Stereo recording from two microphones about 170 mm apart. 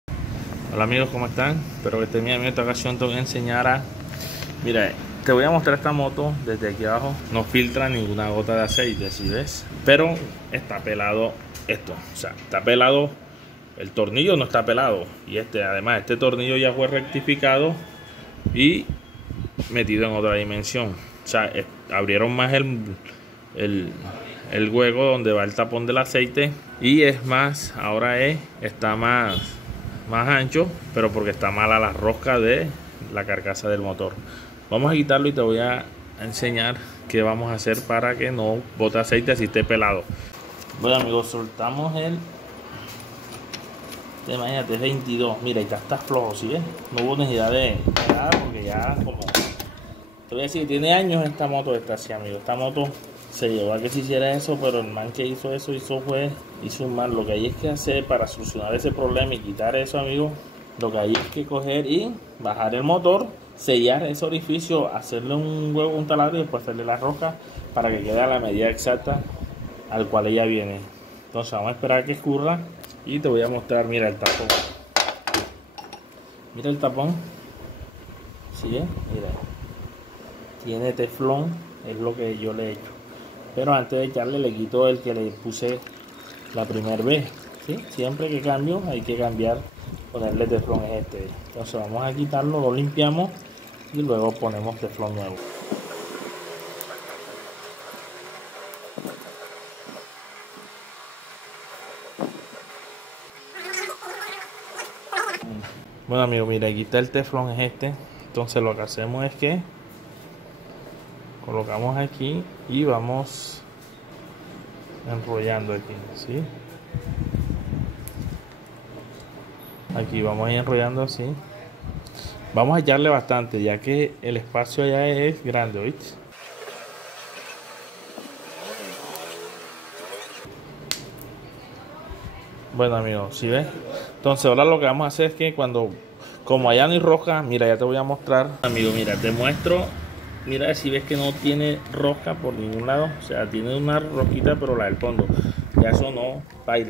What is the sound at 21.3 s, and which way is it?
Speech, 5° right (ahead or behind).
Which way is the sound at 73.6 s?
45° right (ahead or behind).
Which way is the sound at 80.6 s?
25° right (ahead or behind).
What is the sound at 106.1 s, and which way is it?
Speech, 25° right (ahead or behind).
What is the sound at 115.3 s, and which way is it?
Speech, 30° right (ahead or behind).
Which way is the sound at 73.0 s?
70° right (ahead or behind).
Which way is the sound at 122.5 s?
25° right (ahead or behind).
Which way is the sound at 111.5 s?
25° right (ahead or behind).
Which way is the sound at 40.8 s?
30° right (ahead or behind).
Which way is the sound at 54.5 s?
40° right (ahead or behind).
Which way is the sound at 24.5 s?
5° right (ahead or behind).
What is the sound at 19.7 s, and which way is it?
Speech, 5° right (ahead or behind).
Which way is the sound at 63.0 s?
25° right (ahead or behind).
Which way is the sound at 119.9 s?
25° right (ahead or behind).